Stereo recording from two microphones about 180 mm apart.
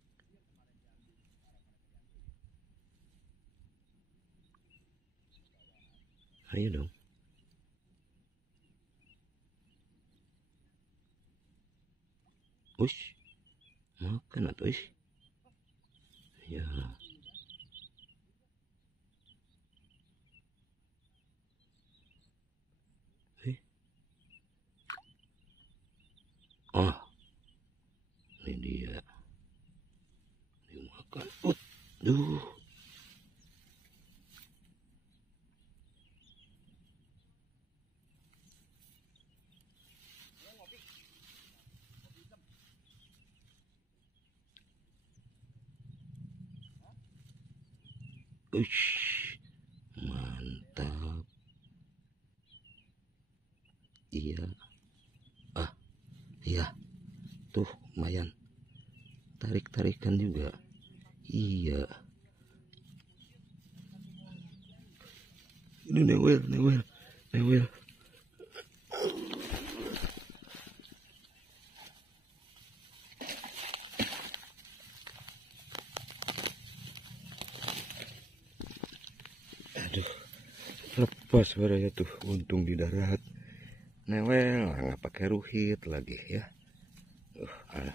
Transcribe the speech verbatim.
Ayo dong. Ush, makan atau ish? Ya. Eh. Oh, ini dia. Dimakan. Oh, duh. Ush, mantap. Iya. Ah, iya. Tuh, lumayan. Tarik-tarikan juga. Iya. Ini newel, newel, newel. Aduh, lepas suaranya tuh, untung di darat. Newel, nggak pakai ruhit lagi ya. Uh,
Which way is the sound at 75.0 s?
25° right (ahead or behind).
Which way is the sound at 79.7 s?
45° right (ahead or behind).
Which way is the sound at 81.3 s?
10° right (ahead or behind).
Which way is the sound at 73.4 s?
35° right (ahead or behind).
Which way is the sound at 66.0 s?
15° right (ahead or behind).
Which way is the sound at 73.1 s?
50° right (ahead or behind).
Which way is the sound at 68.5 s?
15° right (ahead or behind).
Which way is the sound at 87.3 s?
5° right (ahead or behind).